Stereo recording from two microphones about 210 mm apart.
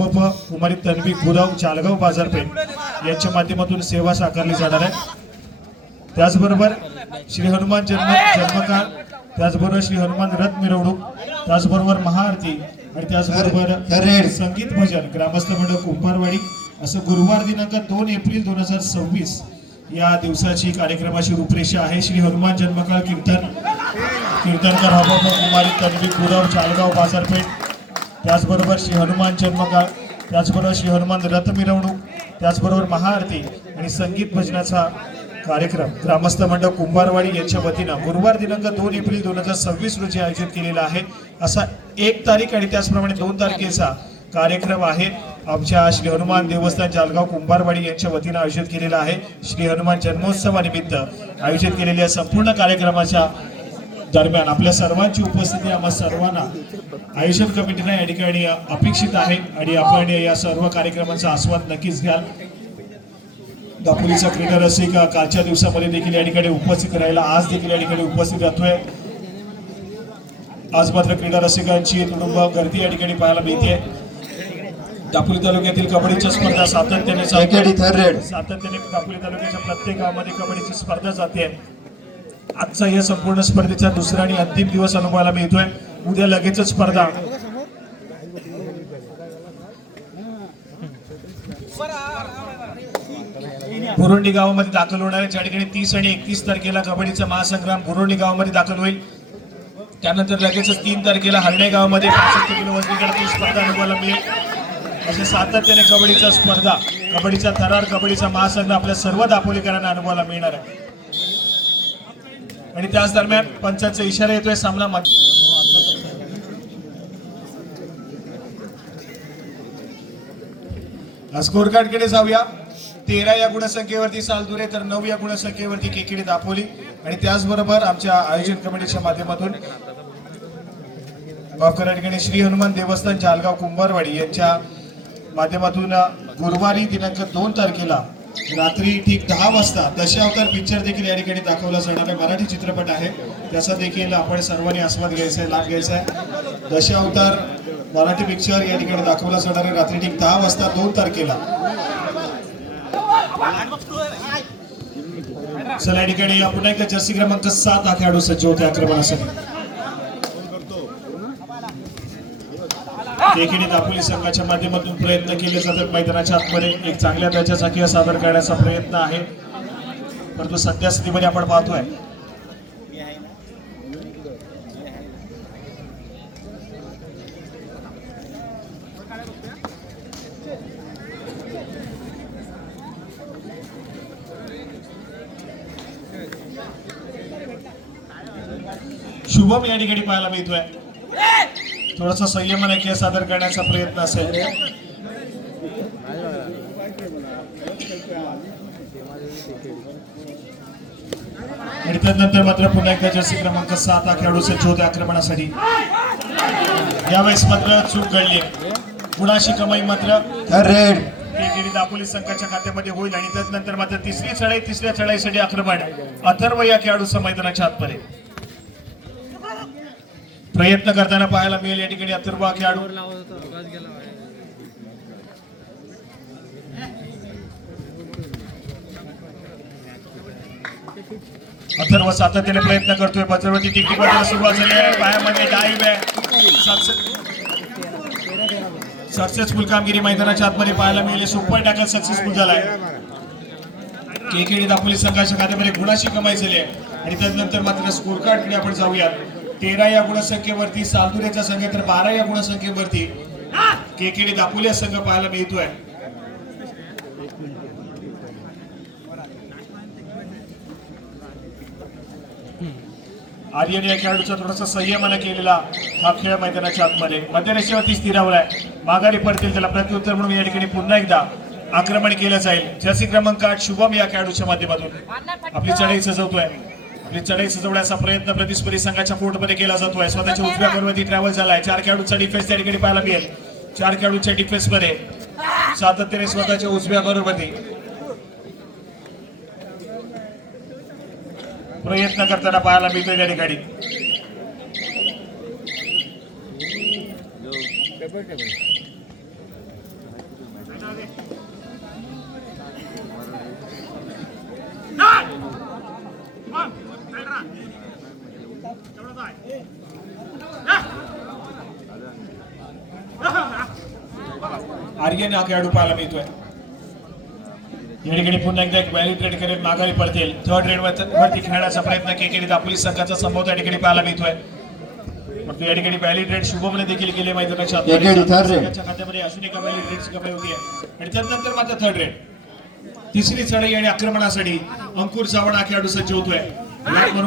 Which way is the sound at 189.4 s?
30° left (ahead or behind).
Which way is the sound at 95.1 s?
5° right (ahead or behind).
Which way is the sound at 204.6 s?
45° left (ahead or behind).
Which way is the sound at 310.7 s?
5° right (ahead or behind).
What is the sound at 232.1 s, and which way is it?
Speech, centre (ahead or behind).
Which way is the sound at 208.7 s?
20° left (ahead or behind).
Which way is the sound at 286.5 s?
60° right (ahead or behind).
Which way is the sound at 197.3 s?
40° left (ahead or behind).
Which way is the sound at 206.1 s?
35° left (ahead or behind).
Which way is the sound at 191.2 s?
15° left (ahead or behind).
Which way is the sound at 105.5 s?
15° left (ahead or behind).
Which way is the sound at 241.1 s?
25° left (ahead or behind).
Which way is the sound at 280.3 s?
60° right (ahead or behind).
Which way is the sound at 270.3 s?
15° left (ahead or behind).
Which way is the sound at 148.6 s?
40° left (ahead or behind).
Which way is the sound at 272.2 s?
10° left (ahead or behind).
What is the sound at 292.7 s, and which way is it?
A man's voice, 15° left (ahead or behind).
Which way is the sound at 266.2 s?
25° left (ahead or behind).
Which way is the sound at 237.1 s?
10° left (ahead or behind).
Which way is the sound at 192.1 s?
20° left (ahead or behind).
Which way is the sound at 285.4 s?
15° right (ahead or behind).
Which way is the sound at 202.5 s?
45° left (ahead or behind).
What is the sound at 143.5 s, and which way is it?
A man's voice, 40° left (ahead or behind).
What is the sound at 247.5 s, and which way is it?
A man's voice, 45° left (ahead or behind).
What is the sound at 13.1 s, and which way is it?
A man's voice, 35° left (ahead or behind).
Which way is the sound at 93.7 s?
50° left (ahead or behind).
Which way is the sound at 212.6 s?
45° right (ahead or behind).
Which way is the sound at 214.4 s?
5° left (ahead or behind).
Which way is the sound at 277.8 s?
60° right (ahead or behind).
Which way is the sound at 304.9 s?
10° right (ahead or behind).